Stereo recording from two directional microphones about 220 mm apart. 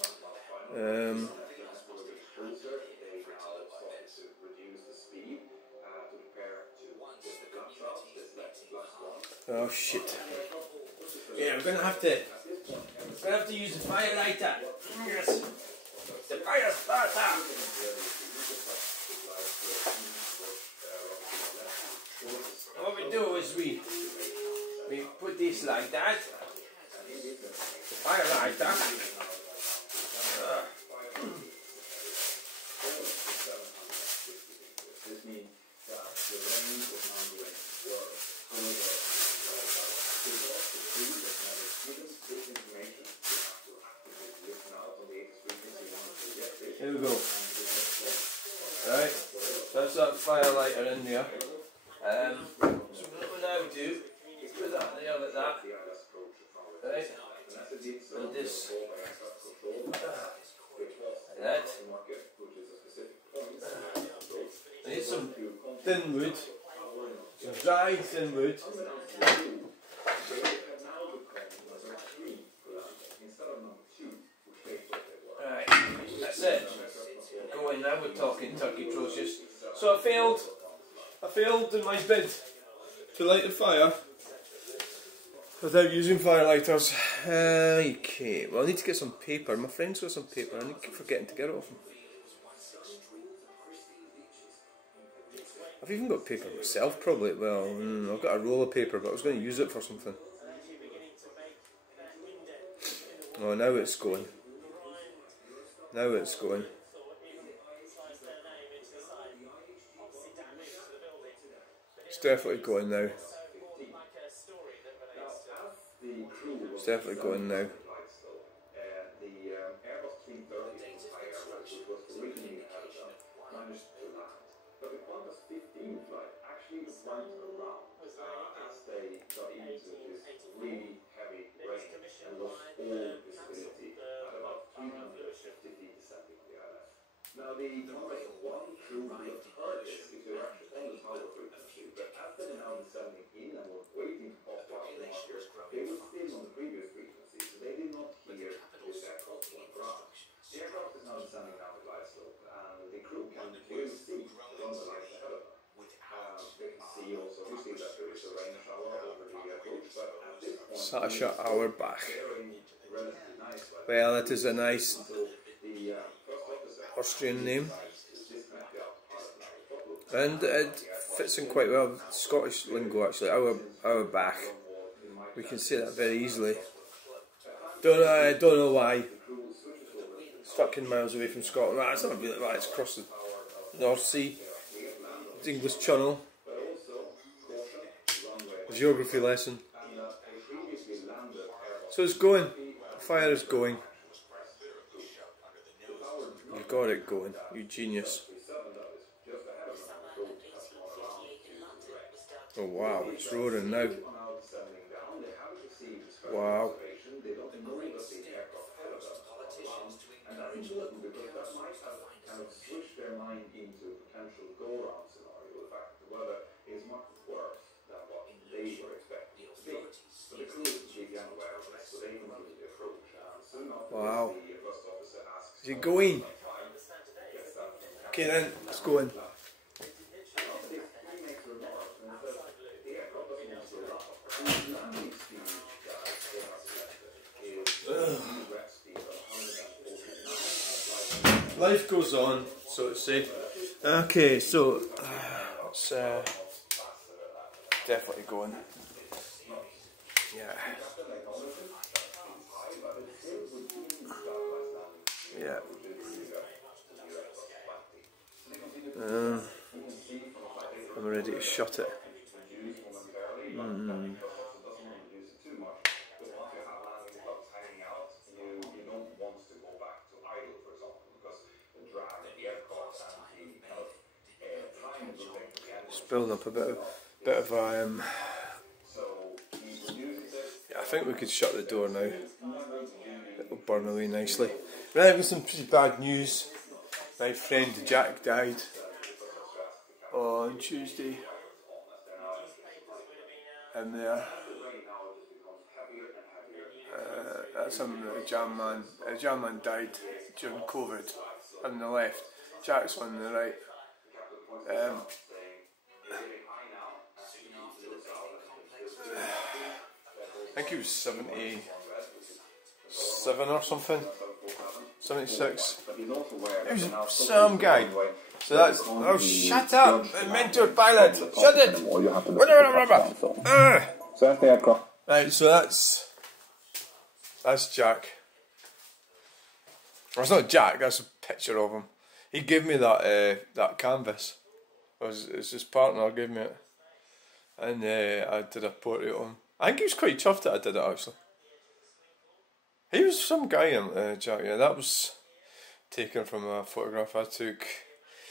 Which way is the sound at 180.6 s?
5° left (ahead or behind).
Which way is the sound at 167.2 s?
5° left (ahead or behind).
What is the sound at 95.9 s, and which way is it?
Speech, 5° left (ahead or behind).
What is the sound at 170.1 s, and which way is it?
Speech, 5° left (ahead or behind).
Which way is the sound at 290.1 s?
5° right (ahead or behind).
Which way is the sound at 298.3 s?
5° right (ahead or behind).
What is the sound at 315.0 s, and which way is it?
Speech, 10° left (ahead or behind).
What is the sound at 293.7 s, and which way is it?
Speech, 5° right (ahead or behind).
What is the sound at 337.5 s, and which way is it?
Speech, centre (ahead or behind).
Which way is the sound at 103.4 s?
5° left (ahead or behind).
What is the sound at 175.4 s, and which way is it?
Speech, 10° left (ahead or behind).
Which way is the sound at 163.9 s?
5° left (ahead or behind).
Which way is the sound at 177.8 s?
5° left (ahead or behind).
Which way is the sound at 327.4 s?
Centre (ahead or behind).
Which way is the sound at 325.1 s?
25° right (ahead or behind).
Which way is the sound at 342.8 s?
Centre (ahead or behind).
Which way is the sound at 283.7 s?
Centre (ahead or behind).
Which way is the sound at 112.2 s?
Centre (ahead or behind).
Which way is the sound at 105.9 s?
10° left (ahead or behind).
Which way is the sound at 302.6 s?
5° right (ahead or behind).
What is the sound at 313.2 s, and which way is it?
Speech, 10° left (ahead or behind).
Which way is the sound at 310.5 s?
5° left (ahead or behind).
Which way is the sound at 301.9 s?
5° right (ahead or behind).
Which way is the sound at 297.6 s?
5° right (ahead or behind).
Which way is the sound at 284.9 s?
15° left (ahead or behind).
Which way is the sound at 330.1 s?
Centre (ahead or behind).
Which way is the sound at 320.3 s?
5° right (ahead or behind).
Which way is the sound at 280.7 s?
Centre (ahead or behind).